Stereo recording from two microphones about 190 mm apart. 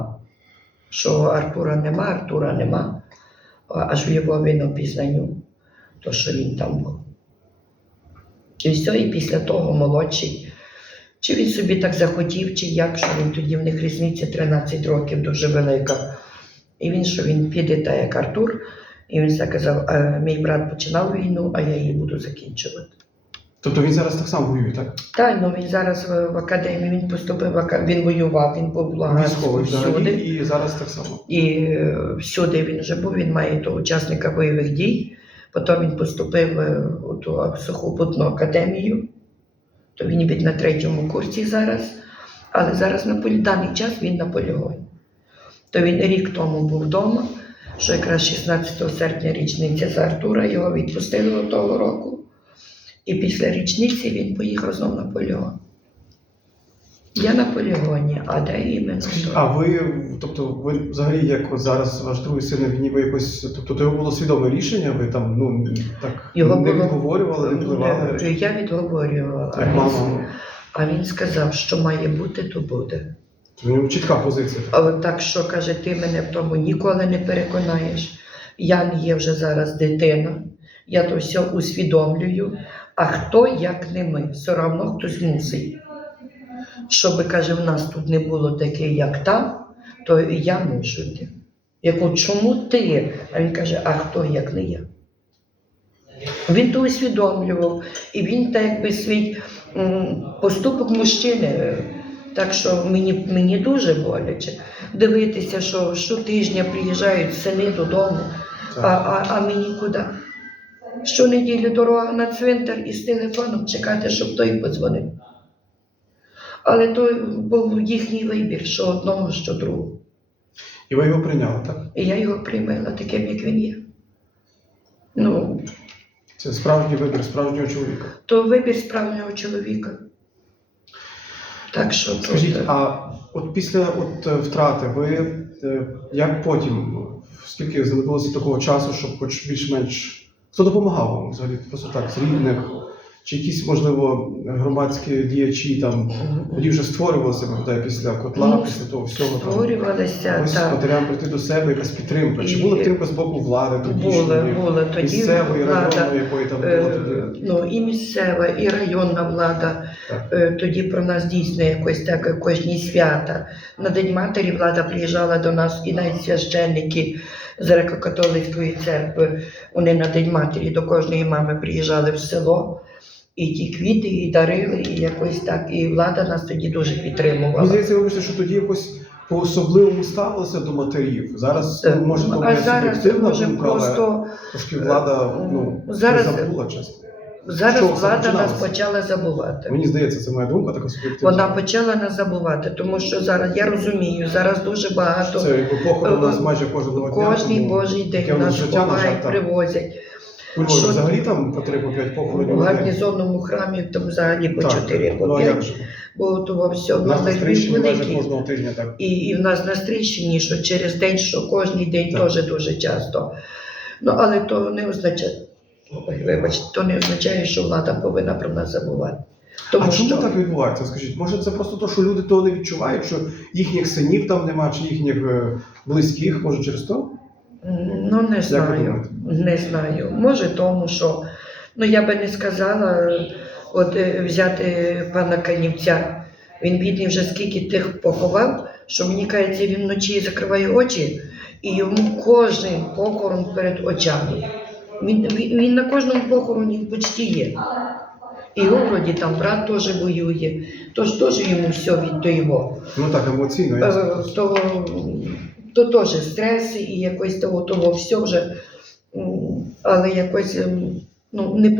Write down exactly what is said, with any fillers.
що Артура нема, Артура нема, аж в його вину пізнанню, то що він там був. І все, і після того молодший, чи він собі так захотів, чи як, що він тоді в них різниця тринадцять років, дуже велика. І він, що він піде так, як Артур, і він сказав, мій брат починав війну, а я її буду закінчувати. Тобто він зараз так само воює, так? Так, ну він зараз в академії, він поступив, він воював, він був в Луганську всюди. І зараз так само. І всюди він вже був, він має того учасника бойових дій. Потім він поступив у ту сухопутну академію, то він ніби на третьому курсі зараз, але зараз на даний час він на полігоні. То він рік тому був вдома, що якраз шістнадцятого серпня річниця за Артура, його відпустили того року. І після річниці він поїхав знову на полігон. Я на полігоні, а де іменно? А ви, тобто, ви взагалі, як зараз ваш другий син на війні, ви якось, тобто, то його було свідоме рішення, ви там, ну, так, його не було... відговорювали, не впливали? Я відговорювала, а він, а він сказав, що має бути, то буде. У нього чітка позиція. А так що, каже, ти мене в тому ніколи не переконаєш. Ян є вже зараз дитина, я то все усвідомлюю, а хто, як не ми, все одно хтось мусить. Щоб, каже, в нас тут не було таке, як там, то і я мушу йти. Я кажу, чому ти? А він каже, а хто, як не я? Він то усвідомлював, і він так якби свій м, поступок мужчини. Так що мені, мені дуже боляче дивитися, що щотижня приїжджають сини додому, а, а, а мені куди? Щонеділі дорога на цвинтар і з телефоном чекати, щоб той подзвонив. Але то був їхній вибір, що одного, що другого. І ви його прийняли, так? І я його приймала таким, як він є. Ну, це справжній вибір справжнього чоловіка? То вибір справжнього чоловіка. Так що... Скажіть, просто... а от після от втрати ви, як потім, скільки знадобилося такого часу, щоб хоч більш-менш... Хто допомагав вам взагалі? Просто так, з рідних? Чи якісь, можливо, громадські діячі там, тоді вже створювалися, пам'ятаю, після котла, ну, після того всього? Створювалися, ось так. Матеріал прийти до себе, якась підтримка. Чи була підтримка з боку влади тоді? Була, була. Тоді місцевої, районної, якої там було тоді? Ну, і місцева, і районна влада. Так. Тоді про нас дійсно якось так, кожні свята. На День Матері влада приїжджала до нас, і навіть священники з Греко-католицької церкви, вони на День Матері до кожної мами приїжджали в село. І ті квіти, і дарили, і якось так, і влада нас тоді дуже підтримувала. Мені здається, вибачте, що тоді якось по-особливому ставилося до матерів. Зараз, е, може, то не суб'єктивна думка, просто, трошки влада, ну, зараз, забула, чесно. Зараз що, влада нас почала забувати. Мені здається, це моя думка така суб'єктивна. Вона почала нас забувати, тому що зараз, я розумію, зараз дуже багато... Це похорон у нас майже кожного дня. Кожний божий день нас ховають, привозять. У Львові взагалі там по три по п'ять похоронів? У гарнізонному храмі там взагалі по чотири по п'ять. Бо того все одно великі. І, і в нас на Стрийщині, що через день, що кожен день так. Теж дуже часто. Ну, але то не означає, ой, вибачте, то не означає, що влада повинна про нас забувати. Тому, а чому що... так відбувається, скажіть? Може це просто те, що люди того не відчувають, що їхніх синів там нема, чи їхніх близьких, може через то? Ну, не знаю, не знаю. Може тому, що, ну, я би не сказала, от взяти пана Канівця, він бідний вже скільки тих поховав, що мені кажеться, він вночі закриває очі, і йому кожен похорон перед очами. Він, він, він на кожному похороні почти є. І його вроді там брат теж воює, тож теж йому все від того. Ну так, емоційно. Я то, то теж стреси і якось того, того все вже, але якось, ну, не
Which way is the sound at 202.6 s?
5° left (ahead or behind).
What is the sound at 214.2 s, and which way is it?
Speech, 5° left (ahead or behind).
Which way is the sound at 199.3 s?
5° left (ahead or behind).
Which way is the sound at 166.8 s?
Centre (ahead or behind).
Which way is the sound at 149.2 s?
Centre (ahead or behind).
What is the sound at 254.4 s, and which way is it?
Speech, 5° left (ahead or behind).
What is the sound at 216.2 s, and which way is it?
Speech, centre (ahead or behind).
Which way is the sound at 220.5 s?
15° left (ahead or behind).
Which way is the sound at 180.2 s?
15° left (ahead or behind).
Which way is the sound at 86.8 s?
5° left (ahead or behind).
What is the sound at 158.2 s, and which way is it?
A man's voice, 5° left (ahead or behind).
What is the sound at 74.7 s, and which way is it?
Speech, 5° left (ahead or behind).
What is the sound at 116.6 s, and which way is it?
A man's voice, 5° left (ahead or behind).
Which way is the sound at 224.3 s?
15° left (ahead or behind).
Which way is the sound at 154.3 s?
5° left (ahead or behind).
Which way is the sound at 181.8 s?
5° left (ahead or behind).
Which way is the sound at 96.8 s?
5° left (ahead or behind).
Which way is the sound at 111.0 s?
5° left (ahead or behind).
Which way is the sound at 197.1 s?
5° left (ahead or behind).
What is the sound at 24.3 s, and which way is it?
A man's voice, 15° left (ahead or behind).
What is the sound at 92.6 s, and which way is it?
Speech, 5° left (ahead or behind).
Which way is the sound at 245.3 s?
Centre (ahead or behind).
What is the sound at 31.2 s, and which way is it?
Speech, 5° left (ahead or behind).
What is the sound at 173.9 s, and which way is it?
Speech, 5° left (ahead or behind).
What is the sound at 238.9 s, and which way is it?
Speech, centre (ahead or behind).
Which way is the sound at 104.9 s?
5° left (ahead or behind).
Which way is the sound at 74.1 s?
15° left (ahead or behind).